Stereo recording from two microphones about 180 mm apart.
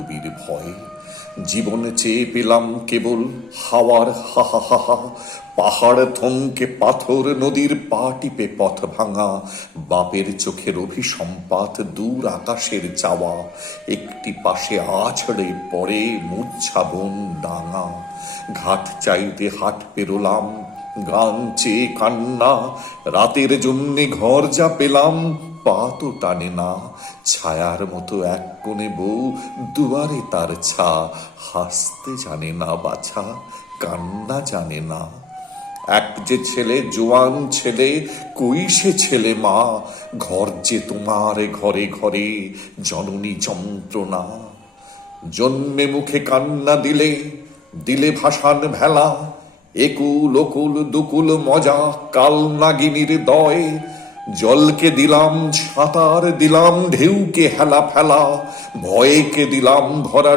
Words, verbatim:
বীর ভয়ে জীবন চেয়ে পেলাম কেবল হাওয়ার হাহা হাহা, পাহাড় থমকে পাথর নদীর পা টিপে পথ ভাঙা, বাপের চোখের অভিসম্পাত দূর আকাশের চাওয়া, একটি পাশে আছড়ে পড়ে মূর্ছা বন ডাঙা। ঘাট চাইতে হাট পেরোলাম, গান চেয়ে কান্না, রাতের জন্যে ঘর যা পেলাম পা তো টানে না। ছায়ার মতো এক কোণে বউ, দুয়ারে তার ছা, হাসতে জানে না বাছা, কান্না জানে না। এক যে ছেলে জোয়ান ছেলে, কই সে ছেলে মা, ঘর যে তোমার ঘরে ঘরে জননী যন্ত্রণা। জন্মে মুখে কান্না দিলে দিলে ভাসান ভেলা, একুল ওকুল দুকুল মজা কাল নাগিনীর দয়। জলকে দিলাম সাঁতার, দিলাম ঢেউকে হেলা ফেলা, ভয়কে দিলাম ভরা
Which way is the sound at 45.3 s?
20° right (ahead or behind).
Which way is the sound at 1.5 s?
20° right (ahead or behind).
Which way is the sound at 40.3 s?
20° right (ahead or behind).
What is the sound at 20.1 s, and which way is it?
A man's voice, 20° right (ahead or behind).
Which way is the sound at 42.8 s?
15° right (ahead or behind).